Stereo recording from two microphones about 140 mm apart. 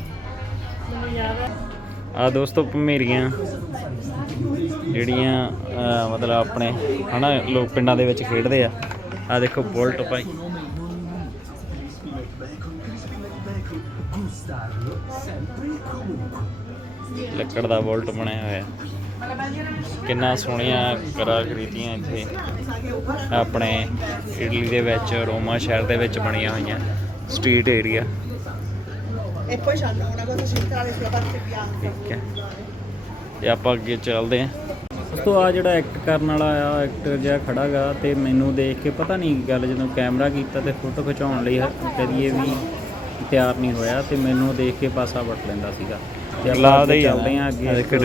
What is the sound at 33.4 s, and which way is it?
Speech, 10° right (ahead or behind).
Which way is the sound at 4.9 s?
10° right (ahead or behind).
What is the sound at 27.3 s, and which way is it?
Speech, 25° right (ahead or behind).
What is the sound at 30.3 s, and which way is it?
Speech, 90° right.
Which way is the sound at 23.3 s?
5° right (ahead or behind).